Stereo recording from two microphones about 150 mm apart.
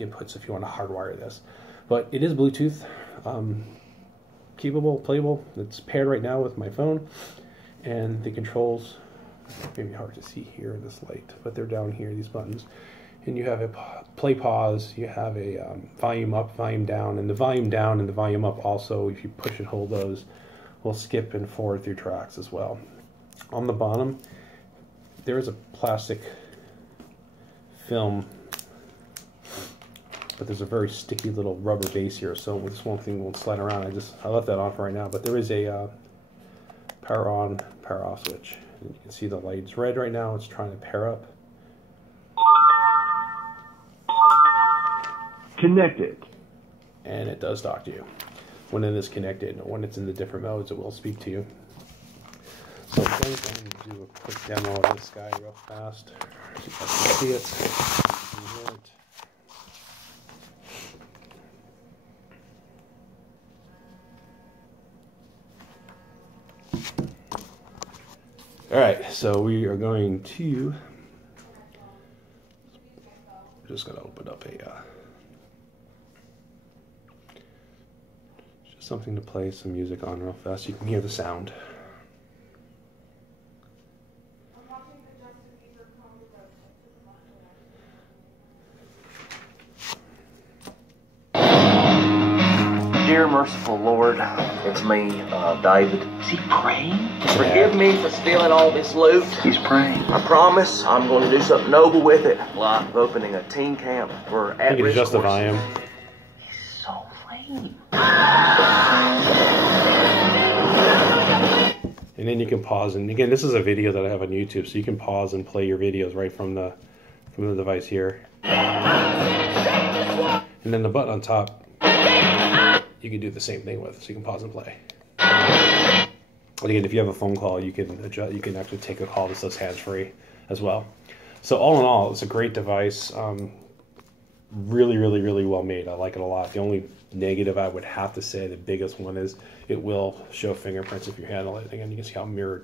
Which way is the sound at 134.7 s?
10° left (ahead or behind).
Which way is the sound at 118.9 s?
15° right (ahead or behind).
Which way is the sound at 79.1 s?
5° left (ahead or behind).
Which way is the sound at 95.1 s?
5° right (ahead or behind).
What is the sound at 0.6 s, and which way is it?
Speech, 15° left (ahead or behind).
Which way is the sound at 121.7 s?
10° right (ahead or behind).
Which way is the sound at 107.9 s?
20° right (ahead or behind).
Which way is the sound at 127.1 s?
25° left (ahead or behind).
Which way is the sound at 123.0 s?
10° left (ahead or behind).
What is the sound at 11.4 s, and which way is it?
Speech, 15° left (ahead or behind).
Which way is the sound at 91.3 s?
10° right (ahead or behind).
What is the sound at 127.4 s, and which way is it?
Speech, 10° left (ahead or behind).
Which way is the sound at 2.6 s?
30° left (ahead or behind).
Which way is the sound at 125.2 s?
10° right (ahead or behind).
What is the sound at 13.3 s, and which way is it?
Speech, centre (ahead or behind).